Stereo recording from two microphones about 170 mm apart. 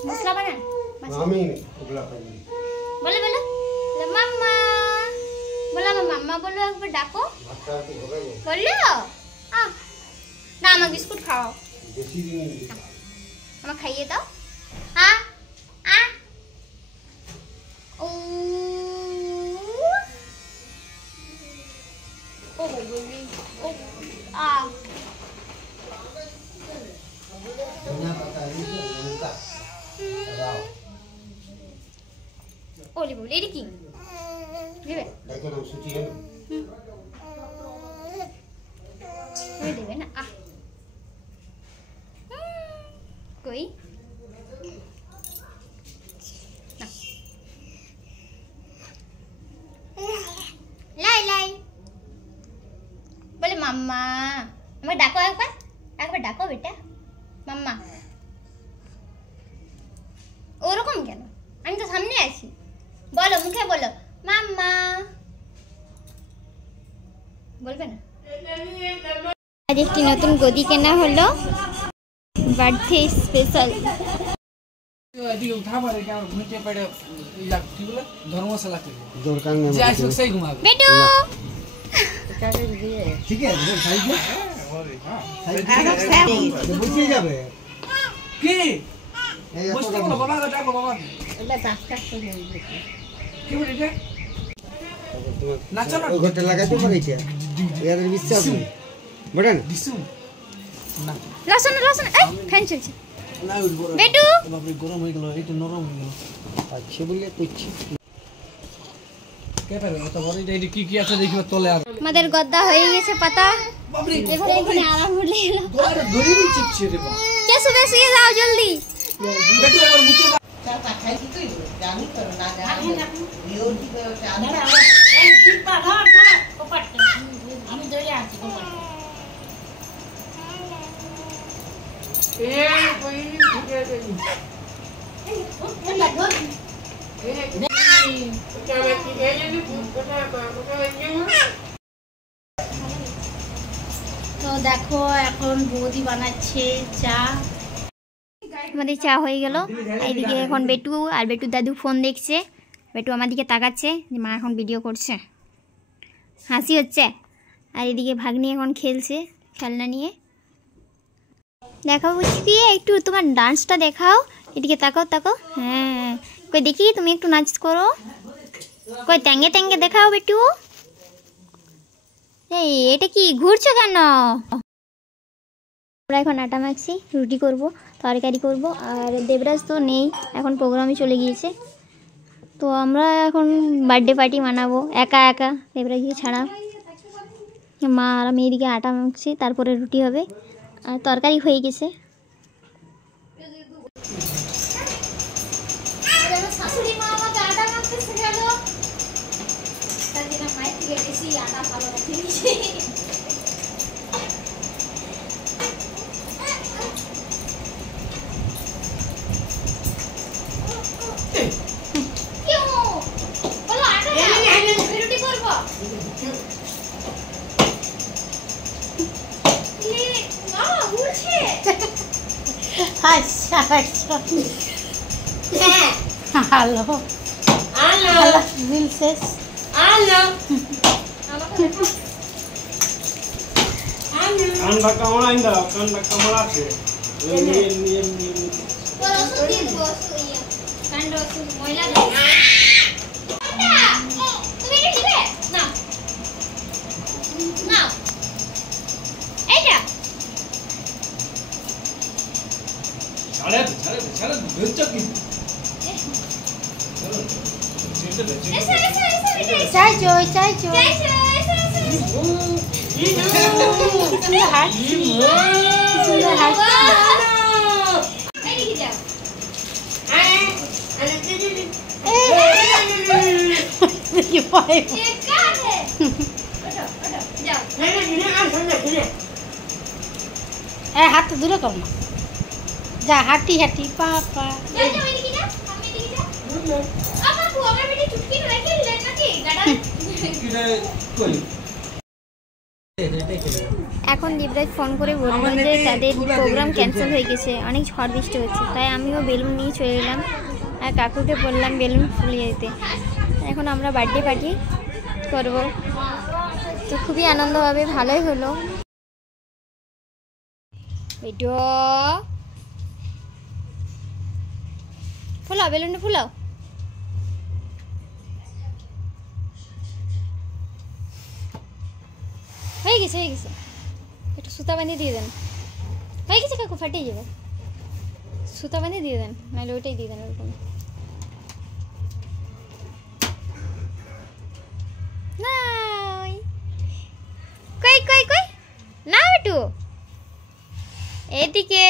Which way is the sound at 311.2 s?
30° right (ahead or behind).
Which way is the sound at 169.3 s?
10° left (ahead or behind).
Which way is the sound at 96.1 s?
80° right.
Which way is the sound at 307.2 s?
20° left (ahead or behind).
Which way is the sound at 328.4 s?
30° right (ahead or behind).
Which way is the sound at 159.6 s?
10° left (ahead or behind).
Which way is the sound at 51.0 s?
5° left (ahead or behind).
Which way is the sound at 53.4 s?
Centre (ahead or behind).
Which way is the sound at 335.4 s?
15° right (ahead or behind).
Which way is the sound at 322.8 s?
25° right (ahead or behind).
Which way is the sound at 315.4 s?
25° right (ahead or behind).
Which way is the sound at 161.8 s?
15° left (ahead or behind).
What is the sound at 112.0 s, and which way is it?
A child's voice, 25° right (ahead or behind).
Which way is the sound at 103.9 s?
10° right (ahead or behind).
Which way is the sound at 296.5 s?
10° left (ahead or behind).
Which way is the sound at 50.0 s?
20° right (ahead or behind).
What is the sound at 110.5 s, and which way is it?
Speech, 65° left (ahead or behind).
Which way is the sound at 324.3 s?
30° right (ahead or behind).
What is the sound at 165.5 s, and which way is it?
Speech, 10° left (ahead or behind).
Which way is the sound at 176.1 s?
10° left (ahead or behind).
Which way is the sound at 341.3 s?
5° right (ahead or behind).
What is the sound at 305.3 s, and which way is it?
A woman's voice, 10° left (ahead or behind).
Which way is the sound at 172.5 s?
15° left (ahead or behind).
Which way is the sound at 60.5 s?
5° left (ahead or behind).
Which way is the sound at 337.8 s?
10° right (ahead or behind).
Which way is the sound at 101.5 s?
15° right (ahead or behind).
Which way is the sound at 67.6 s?
5° left (ahead or behind).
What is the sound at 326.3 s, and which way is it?
A woman's voice, 30° right (ahead or behind).